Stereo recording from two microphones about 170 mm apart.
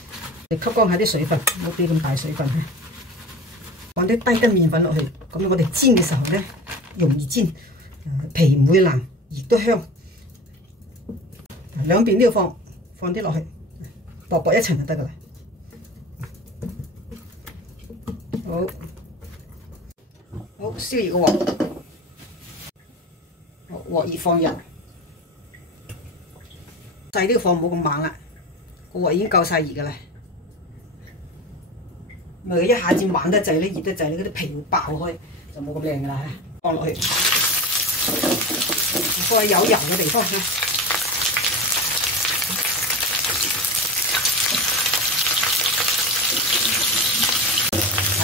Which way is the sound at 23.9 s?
55° left (ahead or behind).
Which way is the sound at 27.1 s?
60° left (ahead or behind).